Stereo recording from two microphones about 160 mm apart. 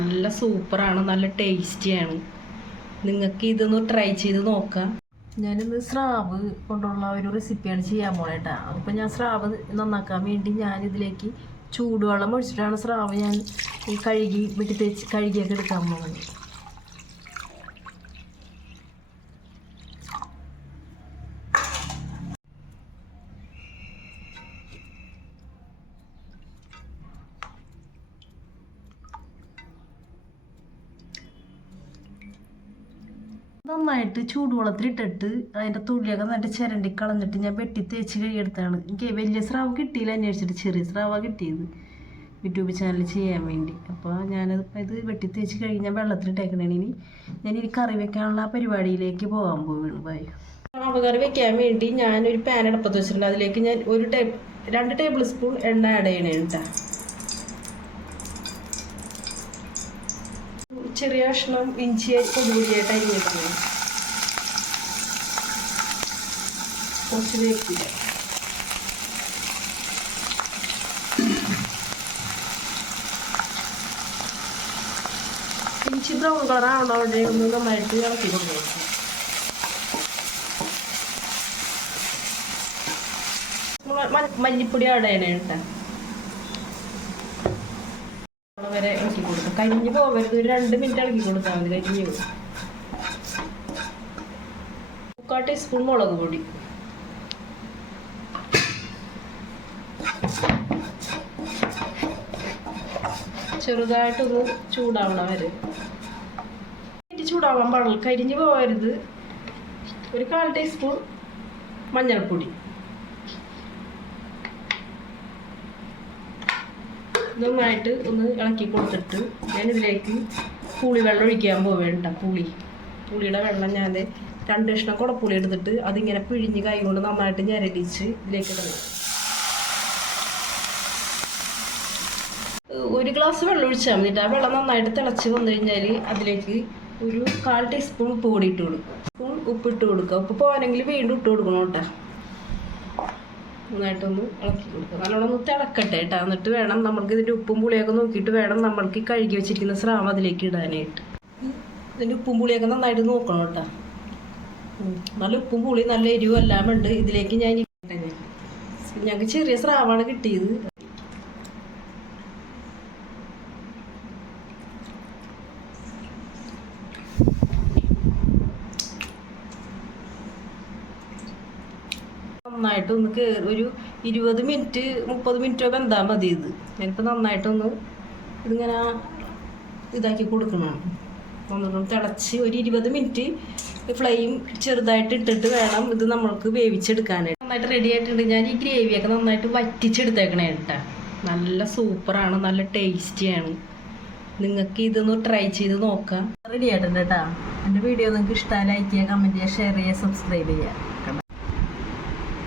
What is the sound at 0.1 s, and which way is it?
A woman's voice, 60° right (ahead or behind).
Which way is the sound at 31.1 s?
90° right.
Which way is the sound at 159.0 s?
65° right (ahead or behind).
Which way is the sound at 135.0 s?
70° right (ahead or behind).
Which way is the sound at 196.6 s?
10° left (ahead or behind).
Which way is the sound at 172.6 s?
45° right (ahead or behind).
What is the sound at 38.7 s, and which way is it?
A woman's voice, 5° left (ahead or behind).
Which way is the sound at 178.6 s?
45° right (ahead or behind).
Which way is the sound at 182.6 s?
55° right (ahead or behind).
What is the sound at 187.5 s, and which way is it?
A woman's voice, 90° right.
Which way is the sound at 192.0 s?
50° right (ahead or behind).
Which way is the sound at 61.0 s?
55° right (ahead or behind).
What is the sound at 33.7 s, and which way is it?
A woman's voice, centre (ahead or behind).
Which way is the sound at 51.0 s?
60° right (ahead or behind).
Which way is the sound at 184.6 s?
45° right (ahead or behind).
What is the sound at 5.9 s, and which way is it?
Speech, centre (ahead or behind).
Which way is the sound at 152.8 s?
55° right (ahead or behind).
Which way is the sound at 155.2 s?
55° right (ahead or behind).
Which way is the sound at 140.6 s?
70° right (ahead or behind).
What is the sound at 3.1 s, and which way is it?
Speech, 50° right (ahead or behind).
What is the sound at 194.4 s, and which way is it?
Speech, 55° right (ahead or behind).